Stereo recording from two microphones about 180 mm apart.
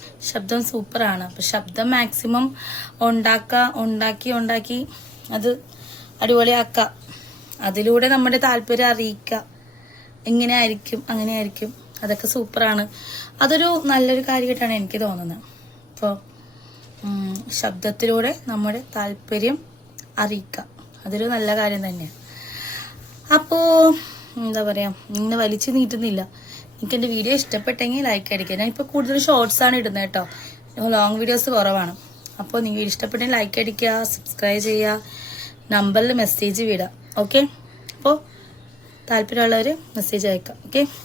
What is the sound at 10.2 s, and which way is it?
A woman's voice, 20° right (ahead or behind).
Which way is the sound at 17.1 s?
20° right (ahead or behind).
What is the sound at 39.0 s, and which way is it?
A woman's voice, 20° right (ahead or behind).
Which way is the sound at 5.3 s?
25° right (ahead or behind).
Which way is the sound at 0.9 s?
15° right (ahead or behind).